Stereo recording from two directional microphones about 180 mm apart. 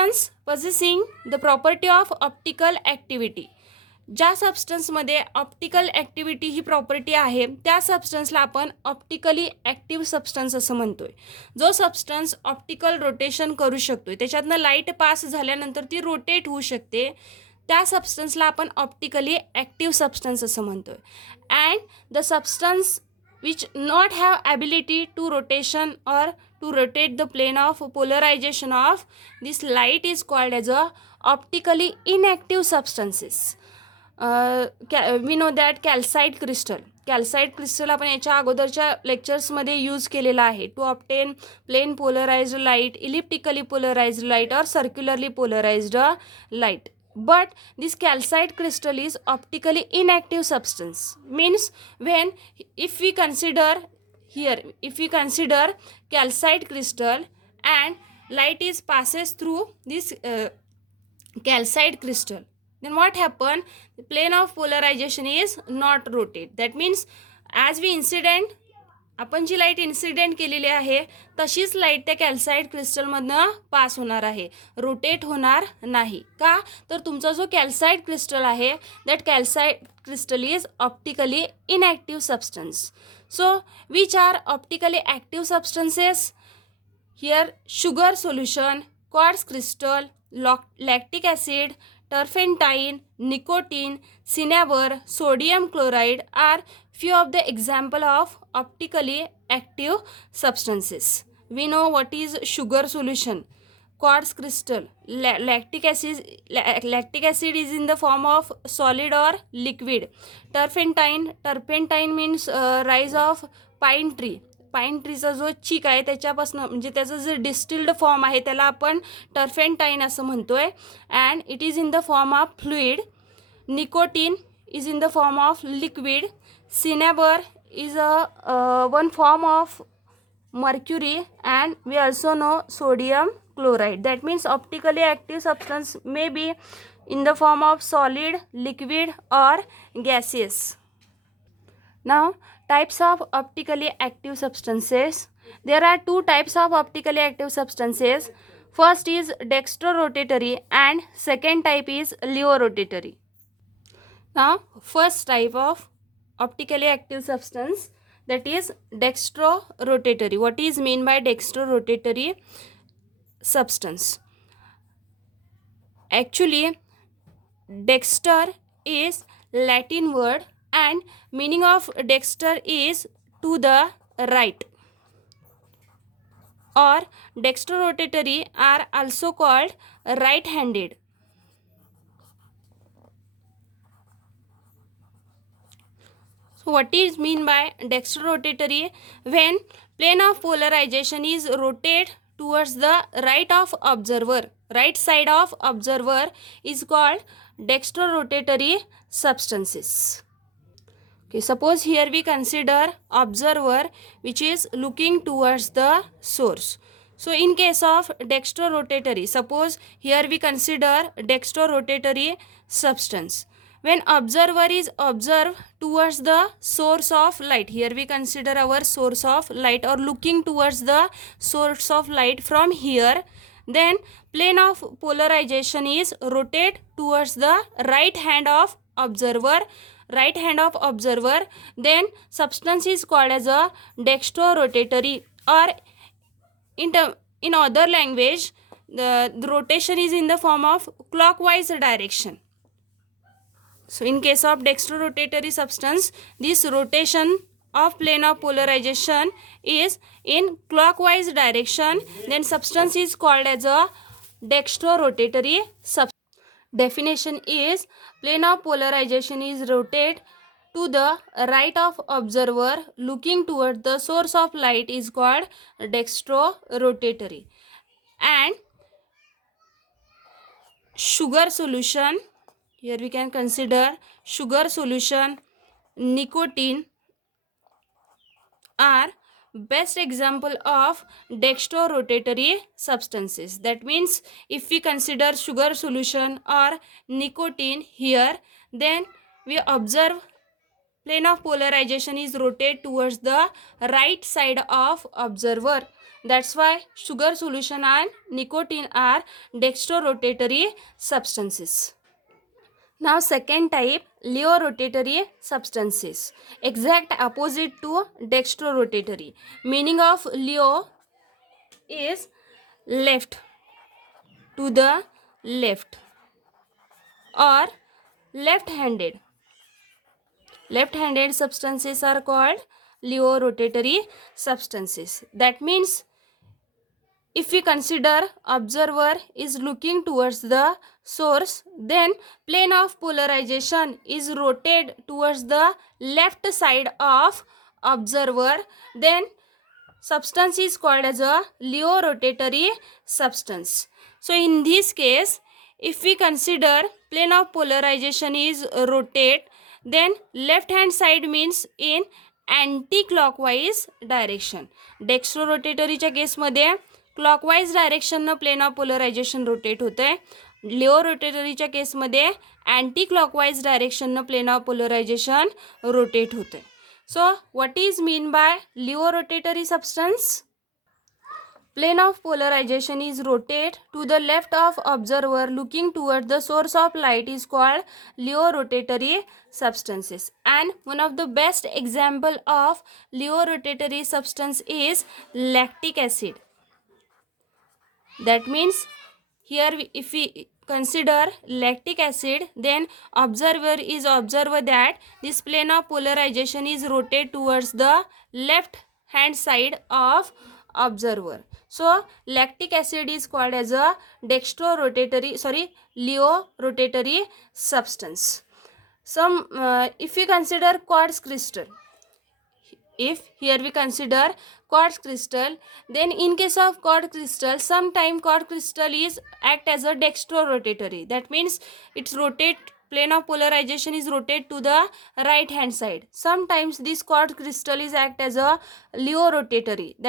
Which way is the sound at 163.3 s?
35° right (ahead or behind).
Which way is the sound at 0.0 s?
30° right (ahead or behind).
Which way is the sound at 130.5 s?
15° right (ahead or behind).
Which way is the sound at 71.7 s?
40° right (ahead or behind).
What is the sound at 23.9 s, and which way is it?
A woman's voice, 25° right (ahead or behind).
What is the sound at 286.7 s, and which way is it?
A woman's voice, 35° right (ahead or behind).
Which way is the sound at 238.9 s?
35° right (ahead or behind).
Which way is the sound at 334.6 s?
20° right (ahead or behind).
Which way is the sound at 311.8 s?
5° left (ahead or behind).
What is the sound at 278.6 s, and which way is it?
A woman's voice, 40° right (ahead or behind).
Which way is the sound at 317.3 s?
30° right (ahead or behind).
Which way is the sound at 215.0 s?
40° right (ahead or behind).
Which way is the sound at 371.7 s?
20° right (ahead or behind).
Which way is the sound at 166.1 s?
40° right (ahead or behind).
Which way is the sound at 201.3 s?
20° right (ahead or behind).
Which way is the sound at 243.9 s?
45° right (ahead or behind).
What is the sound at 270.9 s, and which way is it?
A woman's voice, 35° right (ahead or behind).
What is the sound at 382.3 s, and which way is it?
A woman's voice, 35° right (ahead or behind).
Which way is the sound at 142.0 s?
10° right (ahead or behind).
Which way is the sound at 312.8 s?
30° right (ahead or behind).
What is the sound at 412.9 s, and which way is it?
A woman's voice, 25° right (ahead or behind).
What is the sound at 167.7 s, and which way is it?
A woman's voice, 40° right (ahead or behind).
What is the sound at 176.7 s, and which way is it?
A woman's voice, 35° right (ahead or behind).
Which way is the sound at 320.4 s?
30° right (ahead or behind).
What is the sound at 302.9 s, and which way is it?
A woman's voice, 15° right (ahead or behind).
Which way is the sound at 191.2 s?
35° right (ahead or behind).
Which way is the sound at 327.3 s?
20° right (ahead or behind).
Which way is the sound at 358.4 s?
30° right (ahead or behind).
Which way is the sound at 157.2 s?
5° right (ahead or behind).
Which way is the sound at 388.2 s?
30° right (ahead or behind).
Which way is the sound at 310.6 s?
25° right (ahead or behind).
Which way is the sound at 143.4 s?
10° right (ahead or behind).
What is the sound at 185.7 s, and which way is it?
Biting, 35° right (ahead or behind).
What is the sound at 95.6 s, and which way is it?
A woman's voice, 30° right (ahead or behind).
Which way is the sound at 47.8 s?
20° right (ahead or behind).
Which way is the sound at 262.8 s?
25° right (ahead or behind).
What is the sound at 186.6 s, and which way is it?
A woman's voice, 35° right (ahead or behind).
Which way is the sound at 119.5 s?
30° right (ahead or behind).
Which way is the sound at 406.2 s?
20° right (ahead or behind).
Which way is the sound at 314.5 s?
30° right (ahead or behind).